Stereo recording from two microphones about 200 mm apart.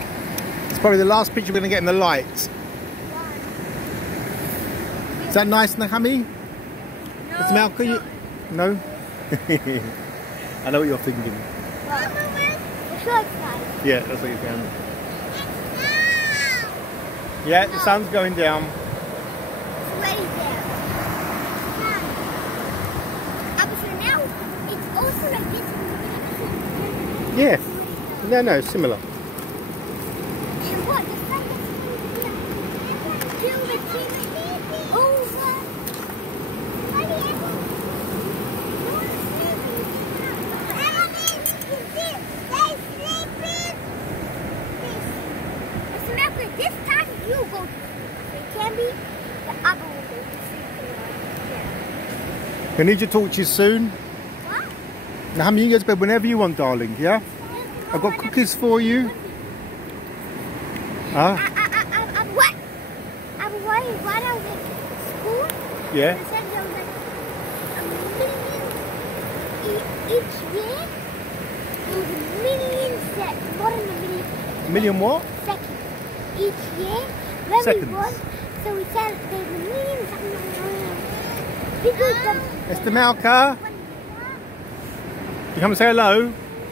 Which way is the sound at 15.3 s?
60° left (ahead or behind).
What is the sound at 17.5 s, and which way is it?
Speech, 10° left (ahead or behind).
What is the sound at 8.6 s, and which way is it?
Speech, 15° left (ahead or behind).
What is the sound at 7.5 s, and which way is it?
Speech, 40° left (ahead or behind).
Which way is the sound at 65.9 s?
10° left (ahead or behind).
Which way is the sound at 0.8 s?
15° left (ahead or behind).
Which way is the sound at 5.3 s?
20° left (ahead or behind).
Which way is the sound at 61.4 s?
50° right (ahead or behind).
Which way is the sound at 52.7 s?
15° left (ahead or behind).